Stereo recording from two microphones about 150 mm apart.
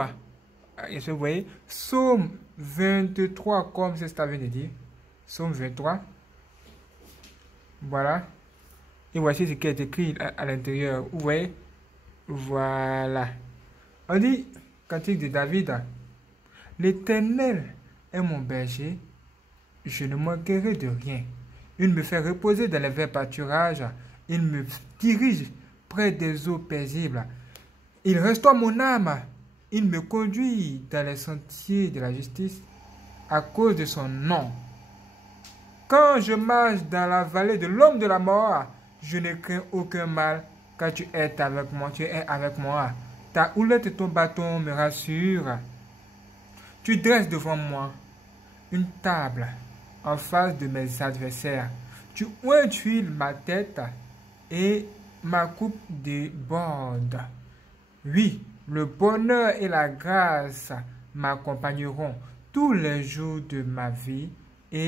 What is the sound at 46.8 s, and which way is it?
Speech, 15° right (ahead or behind).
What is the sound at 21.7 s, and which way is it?
Speech, 20° right (ahead or behind).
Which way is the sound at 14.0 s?
20° right (ahead or behind).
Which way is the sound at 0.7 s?
5° right (ahead or behind).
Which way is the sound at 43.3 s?
20° right (ahead or behind).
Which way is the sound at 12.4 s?
5° right (ahead or behind).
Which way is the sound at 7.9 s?
15° right (ahead or behind).